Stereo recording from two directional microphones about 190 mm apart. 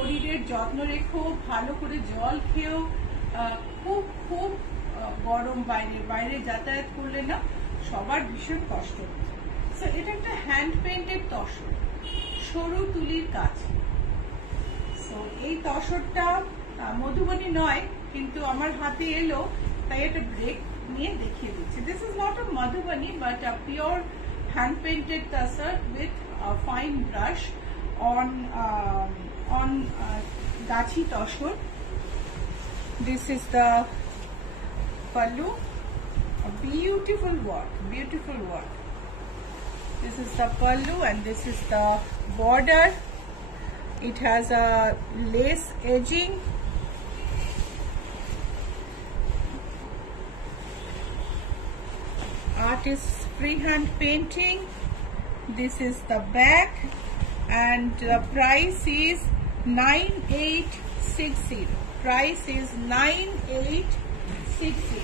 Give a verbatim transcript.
শরীরের যত্ন রেখো, ভালো করে জল খেও। খুব খুব গরম বাইরে বাইরে যাতায়াত করলে না সবার ভীষণ কষ্ট। সো এটা একটা হ্যান্ড পেইন্টেড তসর, সরু তুলির কাজ। সো এই তসরটা মধুবনী নয়, কিন্তু আমার হাতে এলো তাই একটা ব্রেক নিয়ে দেখিয়ে দিচ্ছি। This is not a Madhubani but a pure hand painted tussar with fine brush on on Gachhi tussar. This is the pallu, a beautiful work, beautiful work. This is the pallu and this is the border. It has a lace edging. Artist freehand painting. This is the back and the price is nine eight six zero. Price is nine eight six zero.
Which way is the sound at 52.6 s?
65° right (ahead or behind).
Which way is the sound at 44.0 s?
60° right (ahead or behind).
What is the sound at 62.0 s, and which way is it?
A woman's voice, 60° right (ahead or behind).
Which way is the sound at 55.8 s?
55° right (ahead or behind).